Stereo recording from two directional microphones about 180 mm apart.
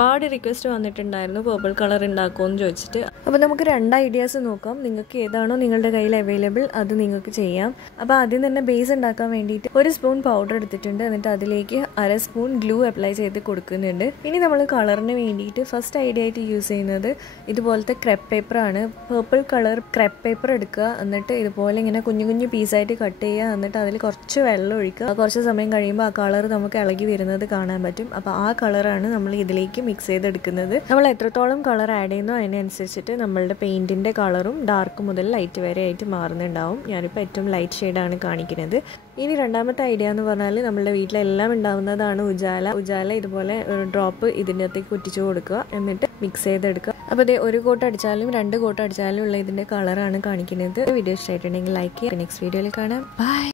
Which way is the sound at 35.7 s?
35° left (ahead or behind).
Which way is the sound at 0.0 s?
40° left (ahead or behind).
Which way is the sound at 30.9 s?
40° left (ahead or behind).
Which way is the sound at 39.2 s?
20° left (ahead or behind).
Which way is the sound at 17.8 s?
30° left (ahead or behind).